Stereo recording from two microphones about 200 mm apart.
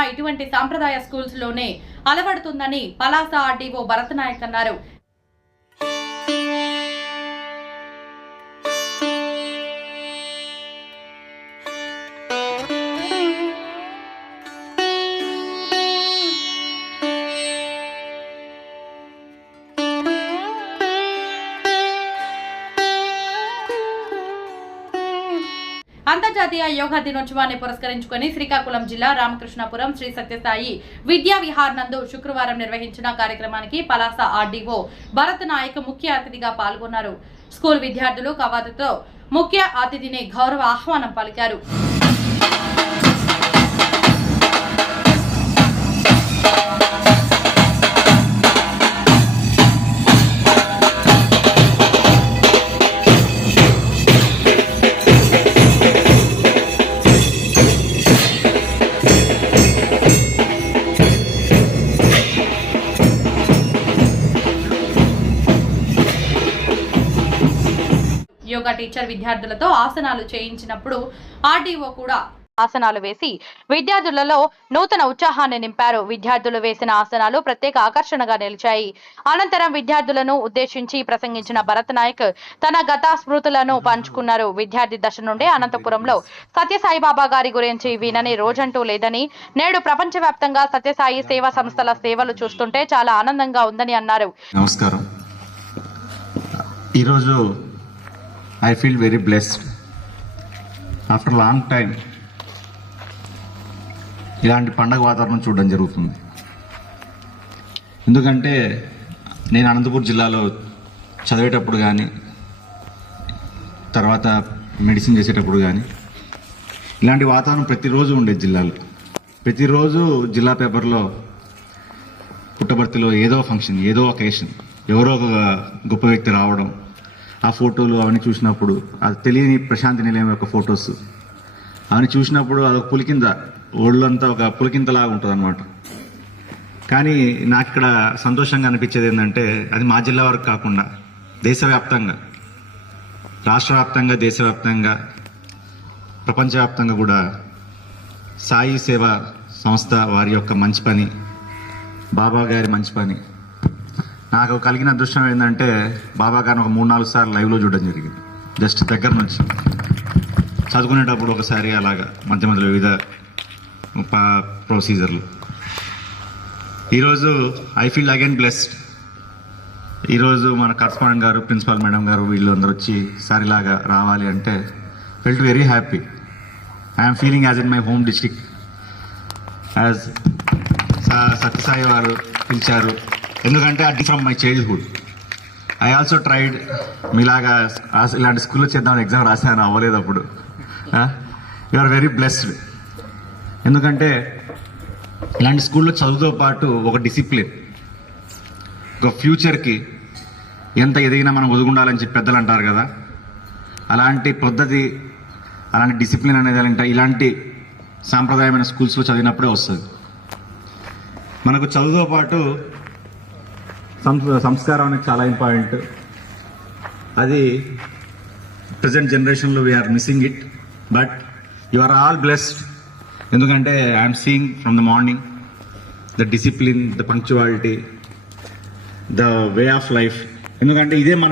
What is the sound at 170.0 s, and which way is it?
A man's voice, 45° left (ahead or behind).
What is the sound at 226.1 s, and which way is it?
A man's voice, 50° left (ahead or behind).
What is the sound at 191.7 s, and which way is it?
A man's voice, 45° left (ahead or behind).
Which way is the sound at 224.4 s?
40° left (ahead or behind).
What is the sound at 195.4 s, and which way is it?
A man's voice, 45° left (ahead or behind).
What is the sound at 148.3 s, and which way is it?
A man's voice, 45° left (ahead or behind).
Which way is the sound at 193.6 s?
50° left (ahead or behind).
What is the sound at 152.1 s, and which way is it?
A man's voice, 45° left (ahead or behind).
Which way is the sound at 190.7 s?
45° left (ahead or behind).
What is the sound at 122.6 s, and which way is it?
A man's voice, 45° left (ahead or behind).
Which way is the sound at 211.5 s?
55° left (ahead or behind).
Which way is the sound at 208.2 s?
50° left (ahead or behind).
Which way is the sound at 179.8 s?
55° left (ahead or behind).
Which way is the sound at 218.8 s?
50° right (ahead or behind).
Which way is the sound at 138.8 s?
65° left (ahead or behind).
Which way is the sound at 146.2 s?
45° left (ahead or behind).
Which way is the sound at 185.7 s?
50° left (ahead or behind).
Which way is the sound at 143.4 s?
60° left (ahead or behind).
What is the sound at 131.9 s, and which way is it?
A man's voice, 50° left (ahead or behind).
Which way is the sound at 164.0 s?
50° left (ahead or behind).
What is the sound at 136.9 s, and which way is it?
A man's voice, 70° left (ahead or behind).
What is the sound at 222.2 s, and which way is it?
A man's voice, 5° right (ahead or behind).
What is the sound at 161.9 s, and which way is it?
A man's voice, 45° left (ahead or behind).